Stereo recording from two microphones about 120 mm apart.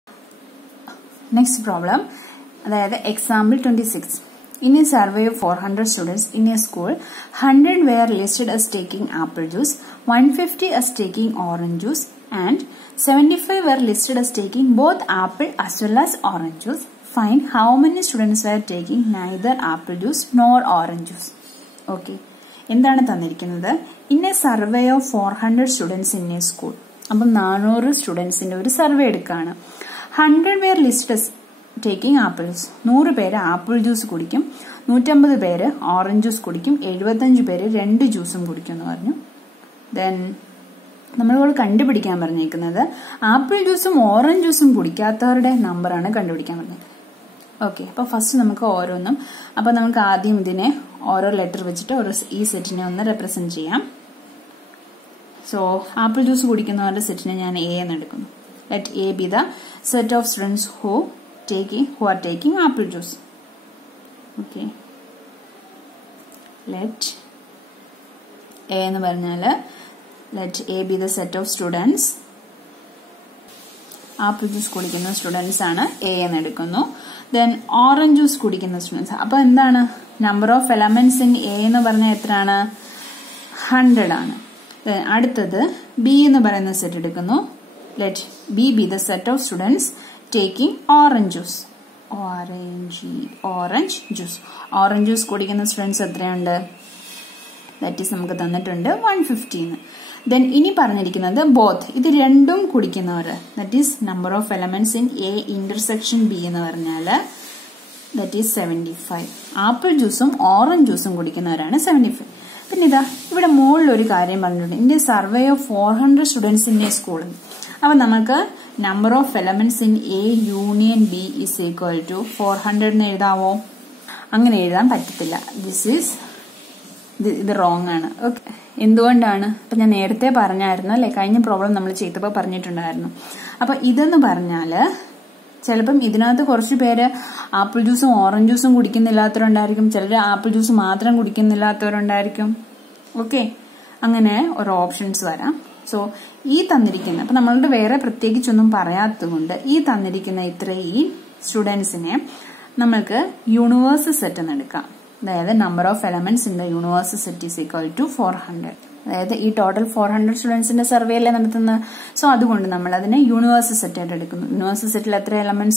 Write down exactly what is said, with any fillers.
Next problem, that is example twenty-six. In a survey of four hundred students in a school, one hundred were listed as taking apple juice, one hundred fifty as taking orange juice, and seventy-five were listed as taking both apple as well as orange juice. Find how many students were taking neither apple juice nor orange juice. Okay. എന്താണ് തന്നിരിക്കുന്നത്? In a survey of four hundred students in a school. അപ്പോൾ നാനൂറ് സ്റ്റുഡൻസിന്റെ ഒരു survey എടുക്കുകയാണ്. one hundred were listed as taking apples. നൂറ് പേര് apple juice കുടിക്കും, നൂറ്റമ്പത് പേര് ഓറഞ്ച് ജ്യൂസ് കുടിക്കും, എഴുപത്തഞ്ച് പേര് രണ്ട് ജ്യൂസും കുടിക്കും എന്ന് പറഞ്ഞു. ദെൻ നമ്മളോട് കണ്ടുപിടിക്കാൻ പറഞ്ഞേക്കുന്നത് ആപ്പിൾ ജ്യൂസും ഓറഞ്ച് ജ്യൂസും കുടിക്കാത്തവരുടെ നമ്പറാണ് കണ്ടുപിടിക്കാൻ പറഞ്ഞത്. ഓക്കെ, അപ്പൊ ഫസ്റ്റ് നമുക്ക് ഓരോന്നും, അപ്പൊ നമുക്ക് ആദ്യം ഇതിനെ ഓരോ ലെറ്റർ വെച്ചിട്ട് ഓരോ ഈ സെറ്റിനെ ഒന്ന് റെപ്രസെന്റ് ചെയ്യാം. സോ ആപ്പിൾ ജ്യൂസ് കുടിക്കുന്നവരുടെ സെറ്റിനെ ഞാൻ എ എന്ന് എടുക്കുന്നു. Let A B the set of students who taking who are taking apple juice. Okay, let a എന്ന് പറഞ്ഞാൽ let a be the set of students. Apple juice കുടിക്കുന്ന students ആണ് A എന്ന് എടുക്കുന്നു. ദെൻ ഓറഞ്ച് ജ്യൂസ് കുടിക്കുന്ന students. അപ്പൊ എന്താണ് number of elements in A എന്ന് പറഞ്ഞാൽ എത്രയാണ്? ഹൺഡ്രഡ് ആണ്. അടുത്തത് ബി എന്ന് പറയുന്ന സെറ്റ് എടുക്കുന്നു. Let be B the set of students taking orange juice. Orange, orange juice. Orange juice കുടിക്കുന്ന സ്റ്റുഡൻസ് എത്രയുണ്ട്? ദാറ്റ് ഈസ് നമുക്ക് തന്നിട്ടുണ്ട് one fifty. ദെൻ ഇനി പറഞ്ഞിരിക്കുന്നത് ബോത്ത്, ഇത് രണ്ടും കുടിക്കുന്നവർ. That is number of elements in A intersection B എന്ന് പറഞ്ഞാൽ ദാറ്റ് ഈസ് seventy-five. ആപ്പിൾ ജ്യൂസും ഓറഞ്ച് ജ്യൂസും കുടിക്കുന്നവരാണ് seventy-five. പിന്നെ ഇതാ ഇവിടെ മുകളിൽ ഒരു കാര്യം പറഞ്ഞിട്ടുണ്ട്, in A survey of four hundred students in A school. അപ്പൊ നമുക്ക് number of elements in A union B is equal to four hundred എന്ന് എഴുതാവോ? അങ്ങനെ എഴുതാൻ പറ്റത്തില്ല. ദിസ് ഈസ് ഇത് റോങ് ആണ്. ഓക്കെ, എന്തുകൊണ്ടാണ്? അപ്പൊ ഞാൻ നേരത്തെ പറഞ്ഞായിരുന്നു അല്ലെ, കഴിഞ്ഞ പ്രോബ്ലം നമ്മൾ ചെയ്തപ്പോൾ പറഞ്ഞിട്ടുണ്ടായിരുന്നു. അപ്പൊ ഇതെന്ന് പറഞ്ഞാല് ചിലപ്പം ഇതിനകത്ത് കുറച്ച് പേര് ആപ്പിൾ ജ്യൂസും ഓറഞ്ച് ജ്യൂസും കുടിക്കുന്നില്ലാത്തവരുണ്ടായിരിക്കും, ചിലർ ആപ്പിൾ ജ്യൂസ് മാത്രം കുടിക്കുന്നില്ലാത്തവരുണ്ടായിരിക്കും. ഓക്കെ, അങ്ങനെ ഓരോ ഓപ്ഷൻസ് വരാം. സോ ഈ തന്നിരിക്കുന്ന, അപ്പൊ നമ്മളുടെ വേറെ പ്രത്യേകിച്ചൊന്നും പറയാത്തതുകൊണ്ട് ഈ തന്നിരിക്കുന്ന ഇത്രയും സ്റ്റുഡൻസിനെ നമ്മൾക്ക് യൂണിവേഴ്സ് സെറ്റ് എന്ന് എടുക്കാം. അതായത് number of elements in the universe set is equal to four hundred. അതായത് ഈ ടോട്ടൽ ഫോർ ഹൺഡ്രഡ് സ്റ്റുഡൻസിന്റെ സർവേ അല്ലേ നടത്തുന്നത്. സോ അതുകൊണ്ട് നമ്മൾ അതിനെ യൂണിവേഴ്സ് സെറ്റ് ആയിട്ട് എടുക്കുന്നു. യൂണിവേഴ്സ് സെറ്റിൽ എത്ര എലമെന്റ്സ്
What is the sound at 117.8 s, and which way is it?
Speech, 25° left (ahead or behind).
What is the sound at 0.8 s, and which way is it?
A woman's voice, 25° left (ahead or behind).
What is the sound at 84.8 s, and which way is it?
A woman's voice, 35° left (ahead or behind).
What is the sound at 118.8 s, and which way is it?
A woman's voice, 30° left (ahead or behind).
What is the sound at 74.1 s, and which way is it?
A woman's voice, 40° left (ahead or behind).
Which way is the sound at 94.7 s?
30° left (ahead or behind).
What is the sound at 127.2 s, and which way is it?
A woman's voice, 20° left (ahead or behind).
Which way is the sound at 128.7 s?
10° left (ahead or behind).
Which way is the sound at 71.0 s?
35° left (ahead or behind).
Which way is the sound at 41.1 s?
25° left (ahead or behind).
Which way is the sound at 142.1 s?
20° left (ahead or behind).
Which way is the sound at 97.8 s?
30° left (ahead or behind).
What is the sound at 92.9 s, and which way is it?
A woman's voice, 30° left (ahead or behind).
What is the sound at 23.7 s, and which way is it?
A woman's voice, 20° left (ahead or behind).